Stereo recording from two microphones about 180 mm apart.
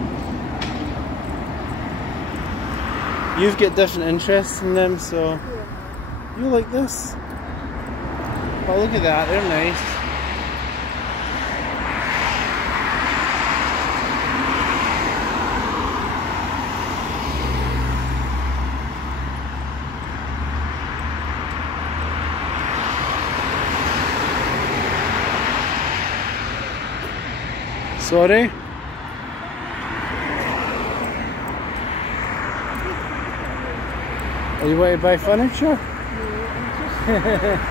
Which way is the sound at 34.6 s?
20° left (ahead or behind).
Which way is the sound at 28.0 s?
5° left (ahead or behind).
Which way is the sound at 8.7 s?
25° left (ahead or behind).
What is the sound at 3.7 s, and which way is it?
Speech, 25° left (ahead or behind).